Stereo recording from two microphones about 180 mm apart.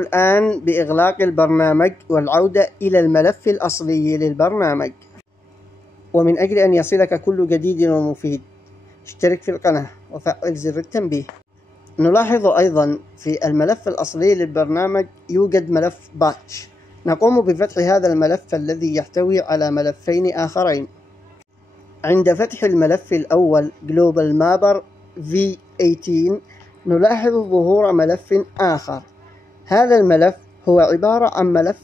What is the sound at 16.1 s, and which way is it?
Speech, 20° left (ahead or behind).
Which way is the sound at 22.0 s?
15° left (ahead or behind).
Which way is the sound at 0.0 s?
15° left (ahead or behind).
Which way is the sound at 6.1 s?
15° left (ahead or behind).